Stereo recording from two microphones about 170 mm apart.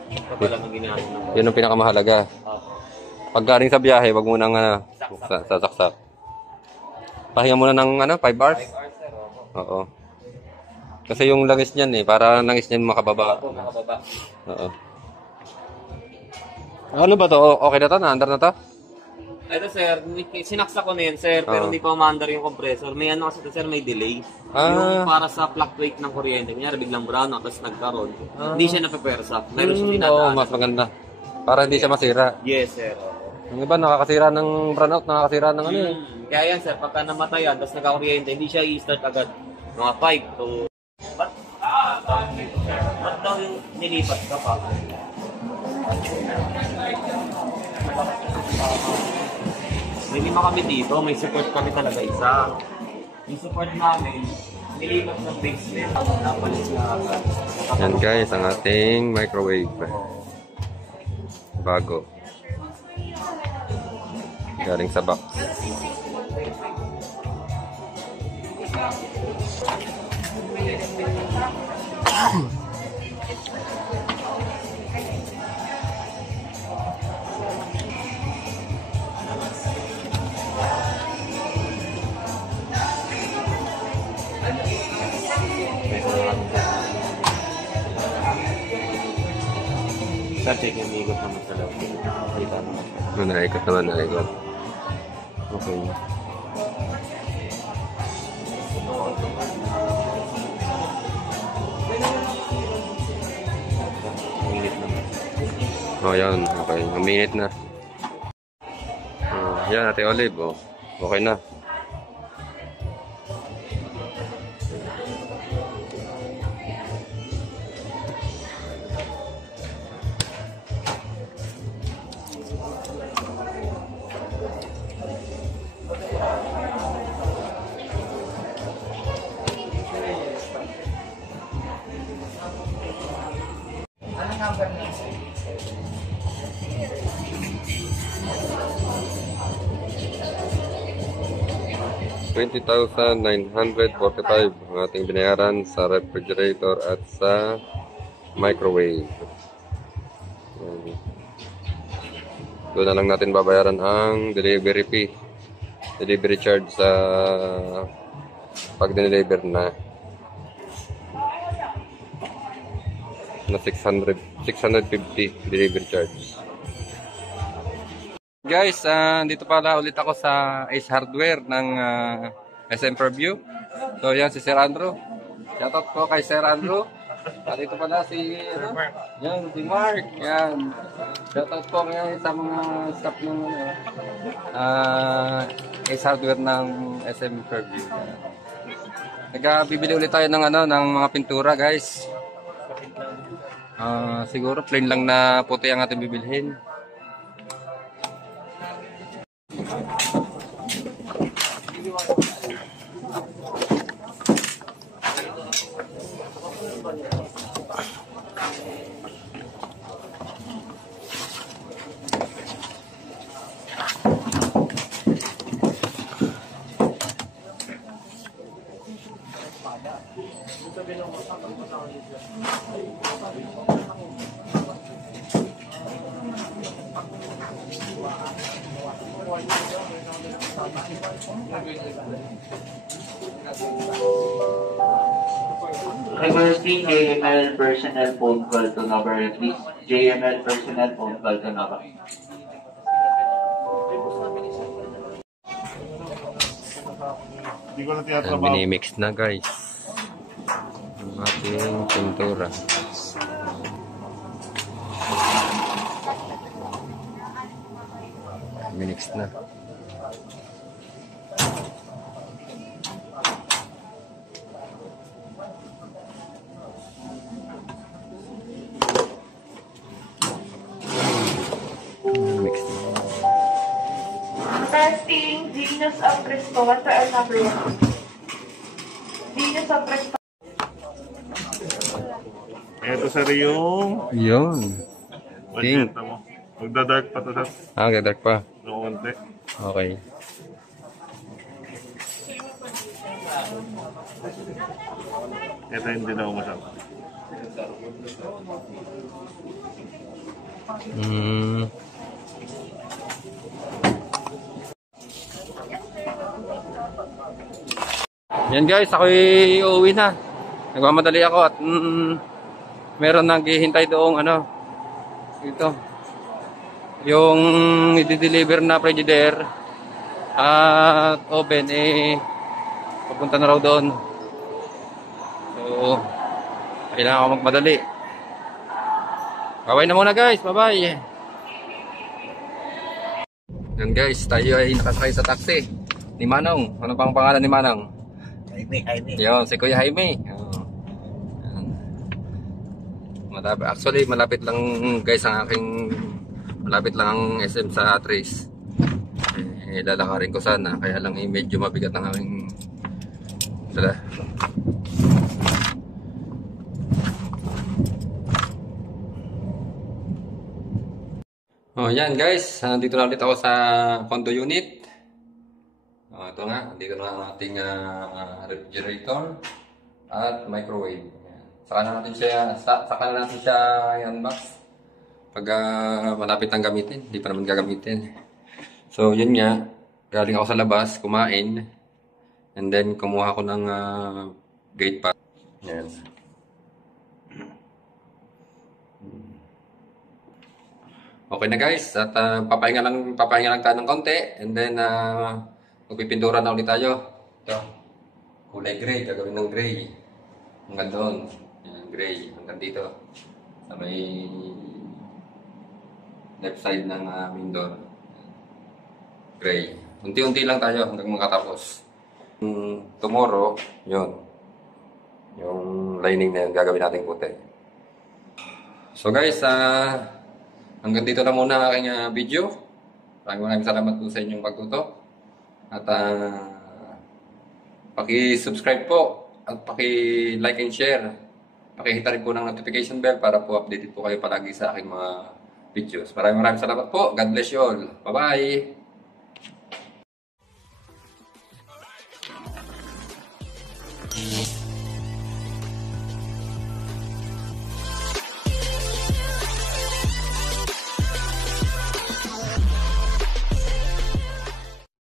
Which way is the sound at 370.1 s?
25° right (ahead or behind).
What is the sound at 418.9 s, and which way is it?
Speech, 5° left (ahead or behind).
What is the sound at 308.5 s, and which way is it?
Speech, 5° left (ahead or behind).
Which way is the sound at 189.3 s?
15° right (ahead or behind).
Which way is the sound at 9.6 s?
15° left (ahead or behind).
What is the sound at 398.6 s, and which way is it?
A man's voice, 15° right (ahead or behind).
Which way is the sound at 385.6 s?
15° left (ahead or behind).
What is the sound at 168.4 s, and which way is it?
A man's voice, 5° left (ahead or behind).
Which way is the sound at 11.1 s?
Centre (ahead or behind).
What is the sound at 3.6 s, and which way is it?
Speech, centre (ahead or behind).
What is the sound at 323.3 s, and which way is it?
Speech, centre (ahead or behind).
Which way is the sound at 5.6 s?
40° left (ahead or behind).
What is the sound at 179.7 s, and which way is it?
Speech, centre (ahead or behind).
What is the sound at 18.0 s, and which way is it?
A man's voice, 20° right (ahead or behind).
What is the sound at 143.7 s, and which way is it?
A man's voice, 5° left (ahead or behind).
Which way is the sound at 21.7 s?
15° right (ahead or behind).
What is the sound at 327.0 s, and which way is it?
A man's voice, 5° right (ahead or behind).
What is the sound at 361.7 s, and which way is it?
Speech, 5° left (ahead or behind).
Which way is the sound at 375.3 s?
Centre (ahead or behind).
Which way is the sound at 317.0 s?
5° right (ahead or behind).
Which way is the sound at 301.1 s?
45° left (ahead or behind).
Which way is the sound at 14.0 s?
30° left (ahead or behind).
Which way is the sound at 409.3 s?
10° right (ahead or behind).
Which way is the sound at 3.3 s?
25° left (ahead or behind).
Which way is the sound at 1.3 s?
25° left (ahead or behind).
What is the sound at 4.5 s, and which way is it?
A man's voice, 15° right (ahead or behind).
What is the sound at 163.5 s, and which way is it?
A man's voice, 5° left (ahead or behind).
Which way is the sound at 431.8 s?
Centre (ahead or behind).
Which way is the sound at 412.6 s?
Centre (ahead or behind).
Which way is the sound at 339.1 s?
15° left (ahead or behind).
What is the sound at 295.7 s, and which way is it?
Speech, centre (ahead or behind).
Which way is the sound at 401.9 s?
10° right (ahead or behind).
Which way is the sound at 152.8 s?
Centre (ahead or behind).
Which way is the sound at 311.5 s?
Centre (ahead or behind).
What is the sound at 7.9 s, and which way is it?
Speech, centre (ahead or behind).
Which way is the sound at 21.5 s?
15° left (ahead or behind).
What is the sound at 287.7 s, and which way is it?
A man's voice, 35° left (ahead or behind).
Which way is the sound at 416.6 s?
10° right (ahead or behind).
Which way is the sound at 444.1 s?
Centre (ahead or behind).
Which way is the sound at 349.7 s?
Centre (ahead or behind).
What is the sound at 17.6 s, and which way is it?
Speech, centre (ahead or behind).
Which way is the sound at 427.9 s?
Centre (ahead or behind).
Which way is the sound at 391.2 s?
5° left (ahead or behind).